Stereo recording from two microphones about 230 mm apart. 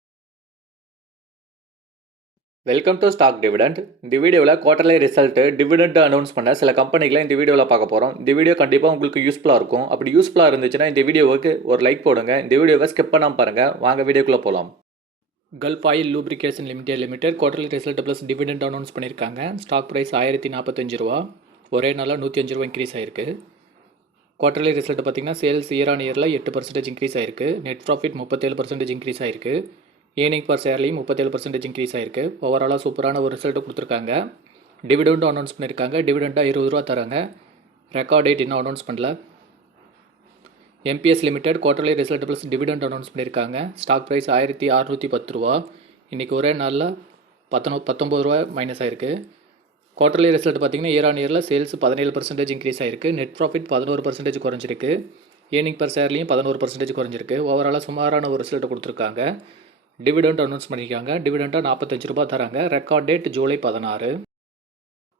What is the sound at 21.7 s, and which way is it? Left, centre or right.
Speech, right.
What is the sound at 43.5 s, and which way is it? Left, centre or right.
Speech, right.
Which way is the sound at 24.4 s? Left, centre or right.
Right.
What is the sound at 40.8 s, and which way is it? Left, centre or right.
Speech, right.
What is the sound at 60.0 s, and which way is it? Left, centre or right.
Speech, right.